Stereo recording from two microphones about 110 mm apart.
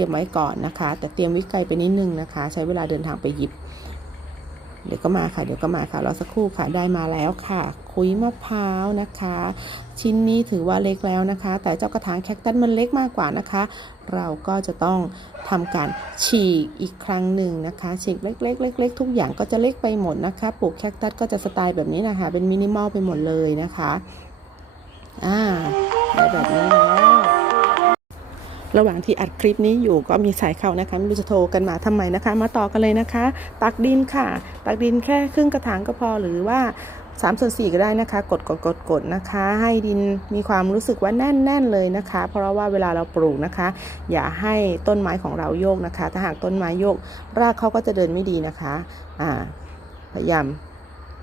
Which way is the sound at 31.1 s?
40° right (ahead or behind).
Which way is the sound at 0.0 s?
45° right (ahead or behind).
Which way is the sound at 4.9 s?
45° right (ahead or behind).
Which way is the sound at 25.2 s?
40° right (ahead or behind).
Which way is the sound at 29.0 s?
80° right.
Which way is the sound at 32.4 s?
15° right (ahead or behind).